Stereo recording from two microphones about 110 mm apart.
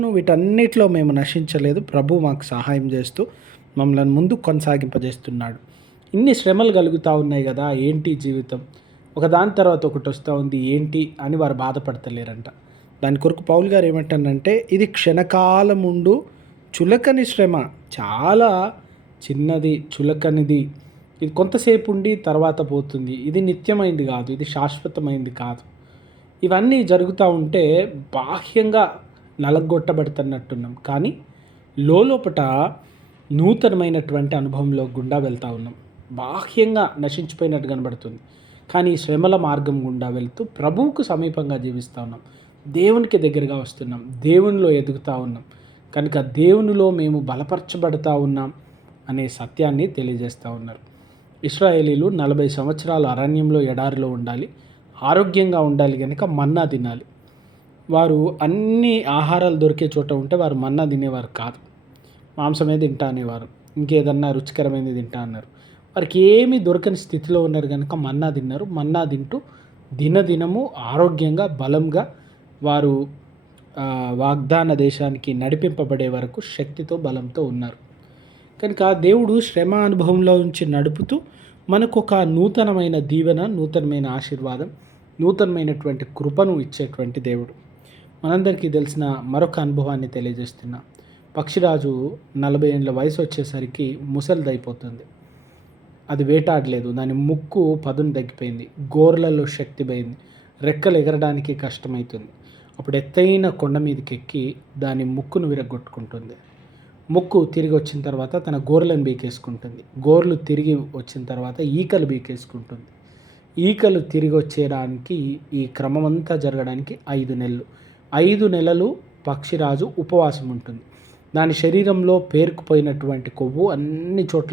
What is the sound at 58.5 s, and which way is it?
Speech, 55° right (ahead or behind).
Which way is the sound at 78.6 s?
50° right (ahead or behind).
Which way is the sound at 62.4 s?
45° right (ahead or behind).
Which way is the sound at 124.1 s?
35° right (ahead or behind).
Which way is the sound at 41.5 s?
45° right (ahead or behind).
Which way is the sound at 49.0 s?
45° right (ahead or behind).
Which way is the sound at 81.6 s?
90° right.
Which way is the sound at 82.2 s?
55° right (ahead or behind).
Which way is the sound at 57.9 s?
75° right (ahead or behind).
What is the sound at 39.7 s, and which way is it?
Speech, 35° right (ahead or behind).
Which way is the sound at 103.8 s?
40° right (ahead or behind).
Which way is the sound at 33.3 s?
50° right (ahead or behind).